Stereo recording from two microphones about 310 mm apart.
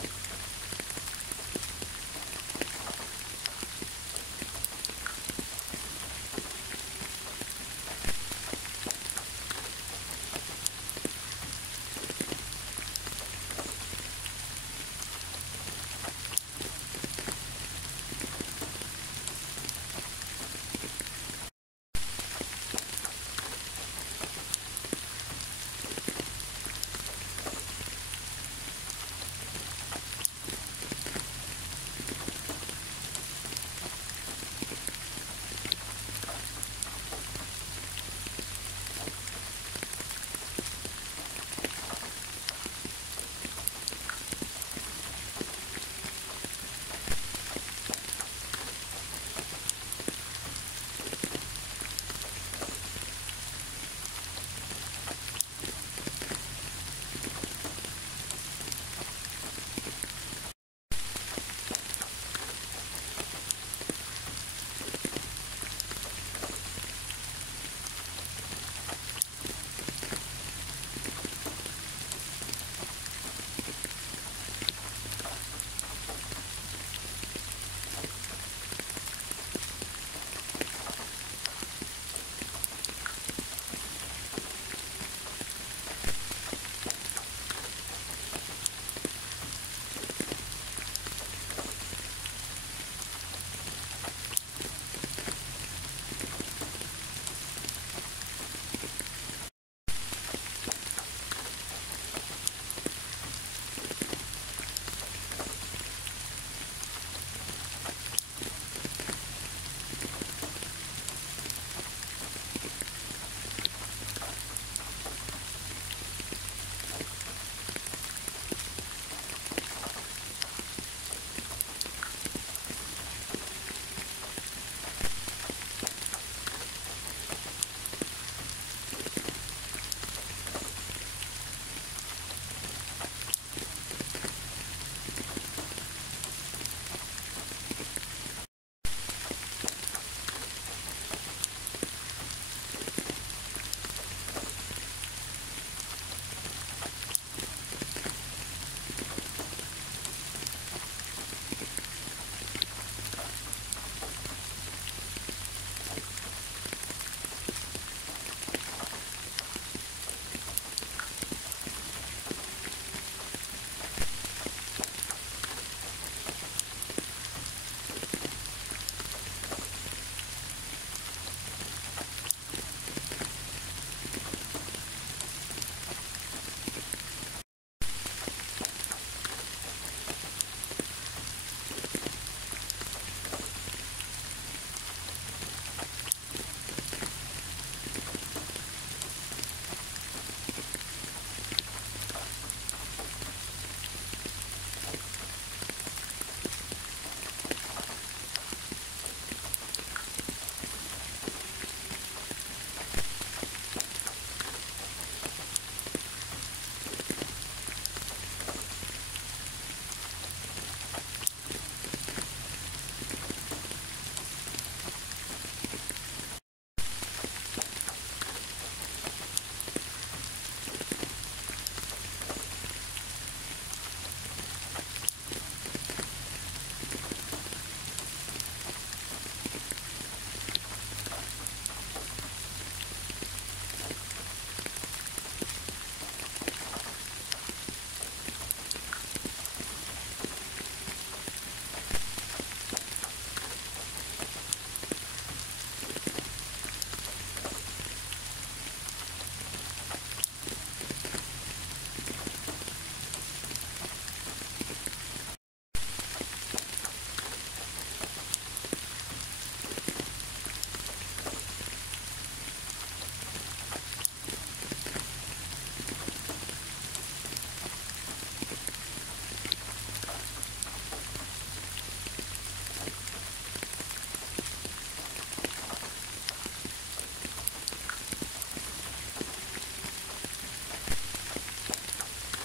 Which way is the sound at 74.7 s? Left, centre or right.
Left.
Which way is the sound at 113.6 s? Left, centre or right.
Left.